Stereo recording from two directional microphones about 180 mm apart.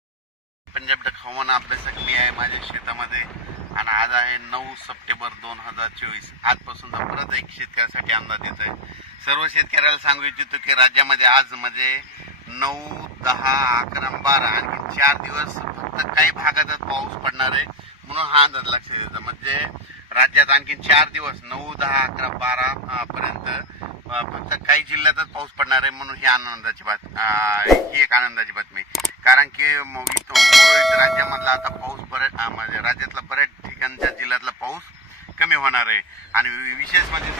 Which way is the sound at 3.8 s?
25° right (ahead or behind).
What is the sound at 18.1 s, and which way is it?
Speech, 35° right (ahead or behind).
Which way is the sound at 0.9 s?
30° right (ahead or behind).